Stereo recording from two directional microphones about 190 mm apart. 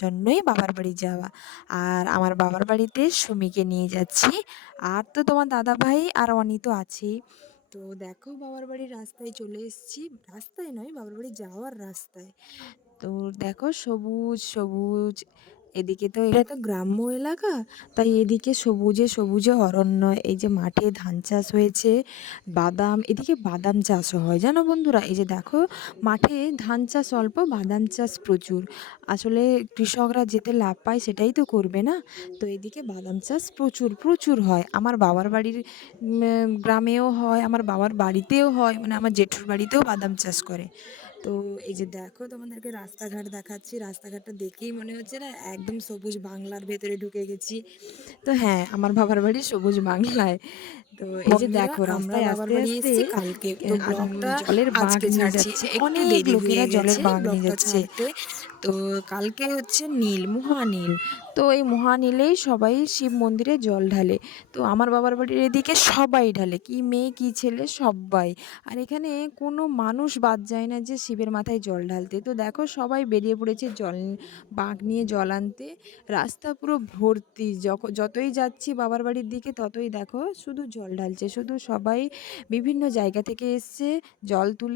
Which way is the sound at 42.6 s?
Centre (ahead or behind).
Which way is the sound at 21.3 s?
50° left (ahead or behind).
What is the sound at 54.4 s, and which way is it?
Speech, 60° left (ahead or behind).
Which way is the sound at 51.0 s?
45° left (ahead or behind).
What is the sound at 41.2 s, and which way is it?
Speech, 45° left (ahead or behind).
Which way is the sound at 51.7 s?
Centre (ahead or behind).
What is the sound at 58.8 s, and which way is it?
Speech, centre (ahead or behind).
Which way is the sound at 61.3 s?
45° left (ahead or behind).